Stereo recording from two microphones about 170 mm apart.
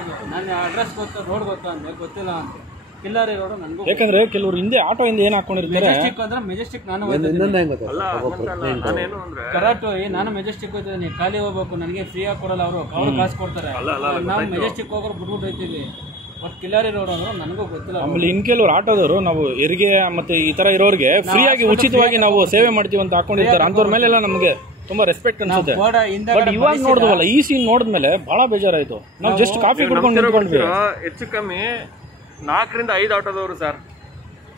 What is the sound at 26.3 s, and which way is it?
A man's voice, 45° right (ahead or behind).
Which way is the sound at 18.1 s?
55° right (ahead or behind).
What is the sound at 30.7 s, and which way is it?
A man's voice, 15° right (ahead or behind).